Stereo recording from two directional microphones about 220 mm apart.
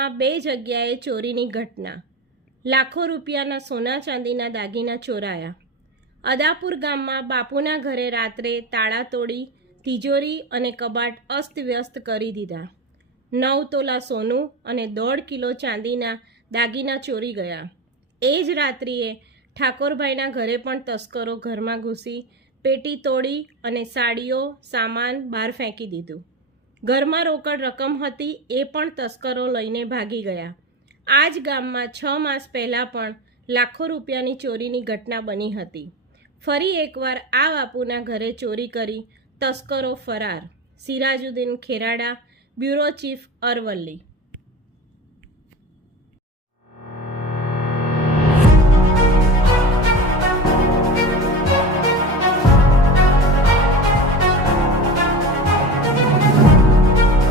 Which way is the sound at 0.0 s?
50° right (ahead or behind).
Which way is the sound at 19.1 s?
50° right (ahead or behind).